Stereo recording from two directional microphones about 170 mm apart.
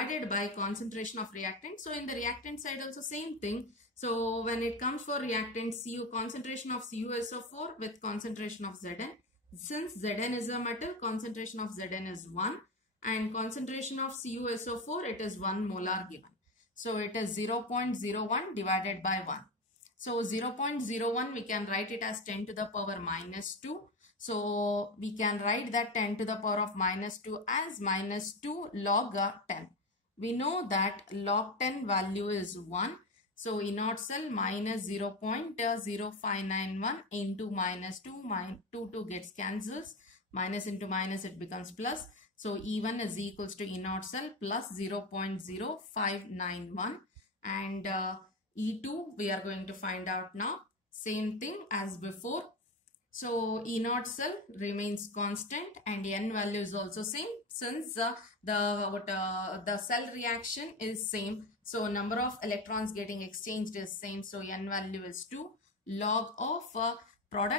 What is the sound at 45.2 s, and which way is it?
A woman's voice, 50° left (ahead or behind).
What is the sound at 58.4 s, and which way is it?
A woman's voice, 50° left (ahead or behind).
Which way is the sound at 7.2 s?
45° left (ahead or behind).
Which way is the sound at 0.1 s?
50° left (ahead or behind).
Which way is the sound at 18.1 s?
45° left (ahead or behind).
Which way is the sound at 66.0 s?
45° left (ahead or behind).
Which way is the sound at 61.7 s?
50° left (ahead or behind).